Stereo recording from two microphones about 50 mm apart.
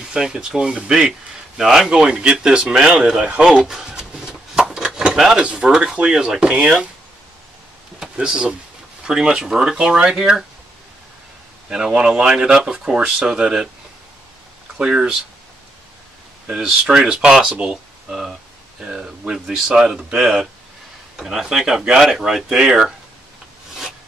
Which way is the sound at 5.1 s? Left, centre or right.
Centre.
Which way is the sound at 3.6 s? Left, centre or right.
Centre.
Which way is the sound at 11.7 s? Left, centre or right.
Centre.